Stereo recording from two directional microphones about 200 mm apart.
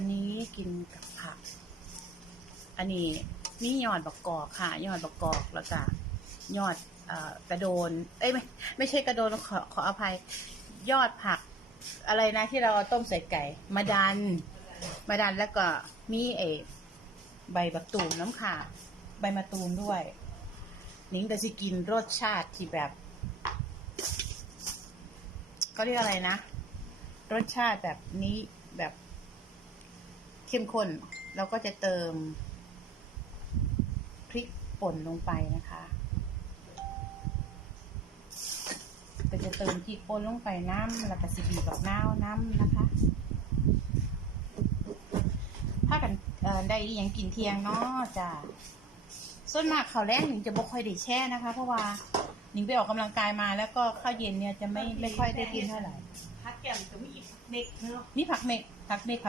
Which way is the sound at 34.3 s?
10° left (ahead or behind).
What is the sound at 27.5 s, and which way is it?
A woman's voice, 10° left (ahead or behind).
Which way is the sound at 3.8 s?
15° left (ahead or behind).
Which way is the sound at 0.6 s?
20° left (ahead or behind).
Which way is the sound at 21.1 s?
15° left (ahead or behind).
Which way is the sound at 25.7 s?
15° left (ahead or behind).